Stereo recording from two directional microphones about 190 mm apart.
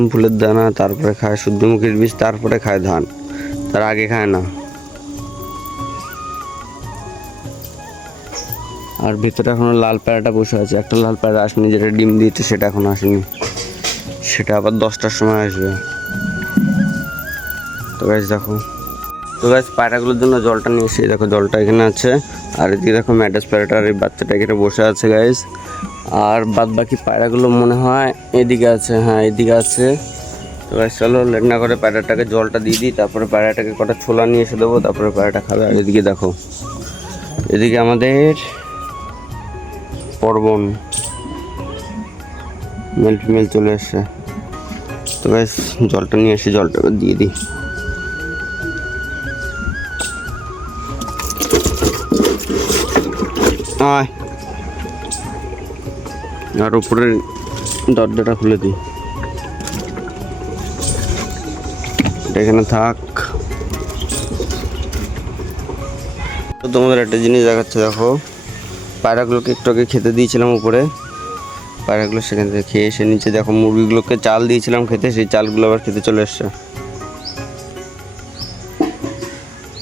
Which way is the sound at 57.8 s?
5° left (ahead or behind).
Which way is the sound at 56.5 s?
5° right (ahead or behind).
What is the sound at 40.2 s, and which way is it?
Speech, centre (ahead or behind).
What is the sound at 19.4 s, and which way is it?
Speech, 5° left (ahead or behind).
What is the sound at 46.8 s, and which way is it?
Speech, 20° left (ahead or behind).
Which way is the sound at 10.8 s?
35° left (ahead or behind).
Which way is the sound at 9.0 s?
35° left (ahead or behind).